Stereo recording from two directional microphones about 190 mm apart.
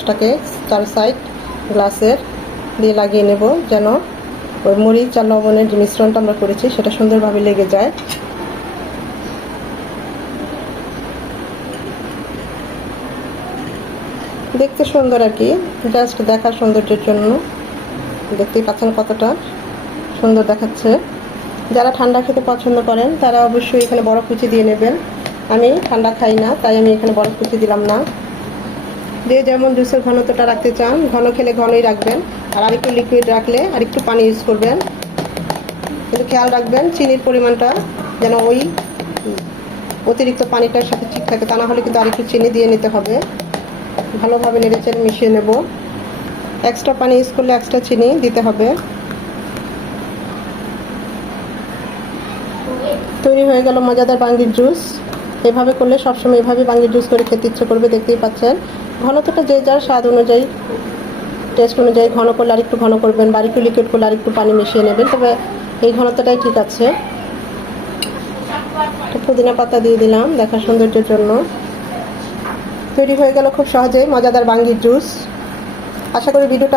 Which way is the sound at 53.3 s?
25° left (ahead or behind).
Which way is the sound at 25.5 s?
30° left (ahead or behind).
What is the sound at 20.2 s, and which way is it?
A woman's voice, 25° left (ahead or behind).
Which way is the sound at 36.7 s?
45° left (ahead or behind).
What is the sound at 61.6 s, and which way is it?
A woman's voice, 25° left (ahead or behind).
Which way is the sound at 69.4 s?
30° left (ahead or behind).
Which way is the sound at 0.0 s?
25° left (ahead or behind).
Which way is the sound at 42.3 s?
45° left (ahead or behind).